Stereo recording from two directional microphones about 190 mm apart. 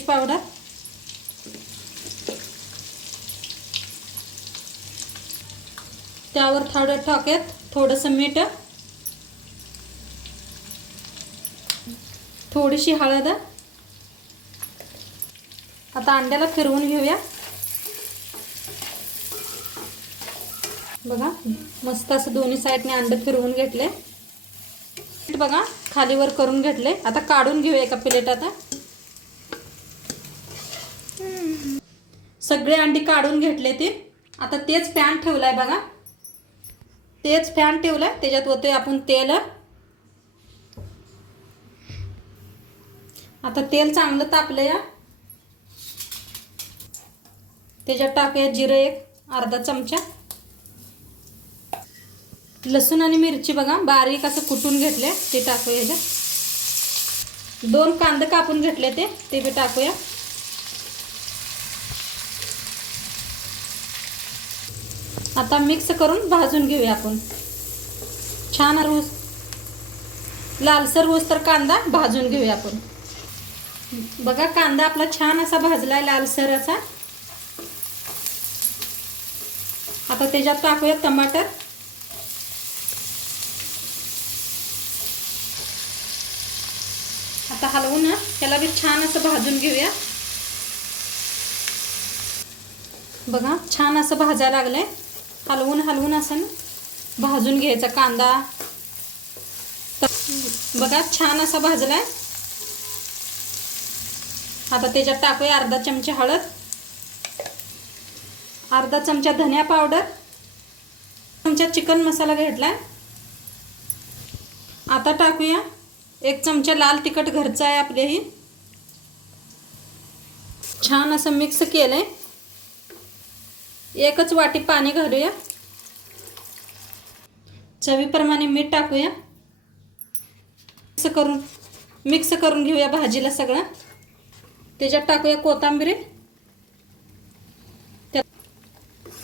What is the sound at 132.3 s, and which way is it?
A woman's voice, 35° right (ahead or behind).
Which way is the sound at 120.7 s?
25° right (ahead or behind).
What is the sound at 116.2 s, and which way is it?
A woman's voice, 30° right (ahead or behind).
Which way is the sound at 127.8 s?
35° right (ahead or behind).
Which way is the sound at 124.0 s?
30° right (ahead or behind).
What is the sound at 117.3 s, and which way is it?
A woman's voice, 40° right (ahead or behind).